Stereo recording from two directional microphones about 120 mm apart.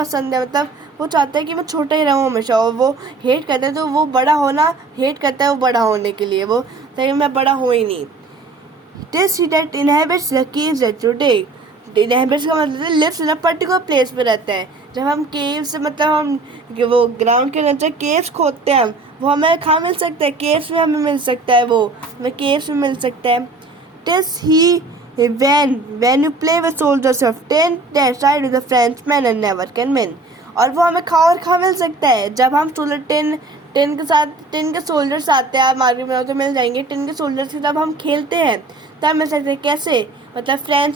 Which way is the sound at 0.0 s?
30° right (ahead or behind).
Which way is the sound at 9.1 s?
30° right (ahead or behind).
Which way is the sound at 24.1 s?
35° right (ahead or behind).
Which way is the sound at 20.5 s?
45° right (ahead or behind).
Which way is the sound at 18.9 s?
40° right (ahead or behind).